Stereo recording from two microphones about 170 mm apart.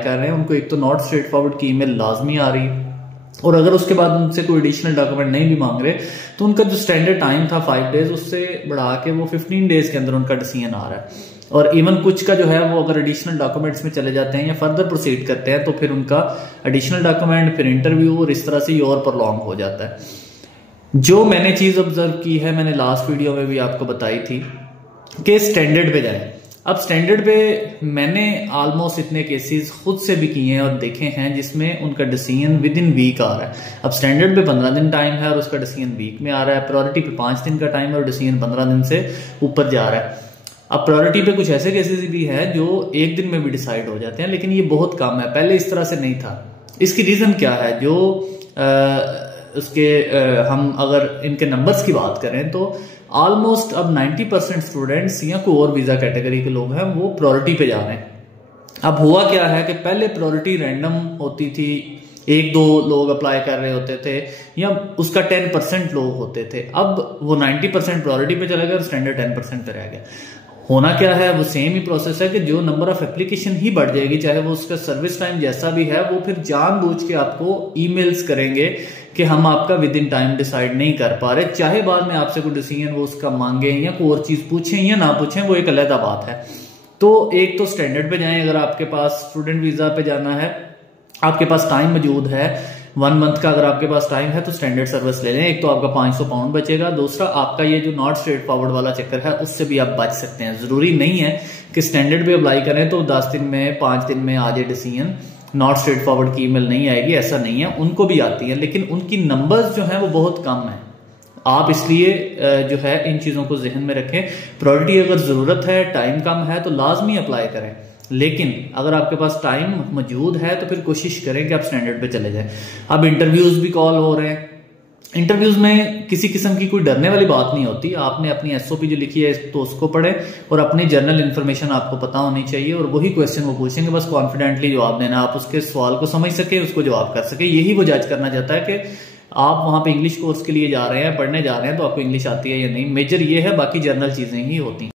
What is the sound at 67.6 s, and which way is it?
Speech, 45° right (ahead or behind).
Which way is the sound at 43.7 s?
45° right (ahead or behind).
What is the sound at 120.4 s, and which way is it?
A man's voice, 45° right (ahead or behind).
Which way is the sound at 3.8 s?
15° left (ahead or behind).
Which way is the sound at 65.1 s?
15° left (ahead or behind).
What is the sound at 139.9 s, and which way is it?
A man's voice, 45° right (ahead or behind).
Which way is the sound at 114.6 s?
15° left (ahead or behind).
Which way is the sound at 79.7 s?
50° right (ahead or behind).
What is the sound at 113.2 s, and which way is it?
A man's voice, 50° right (ahead or behind).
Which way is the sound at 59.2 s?
45° right (ahead or behind).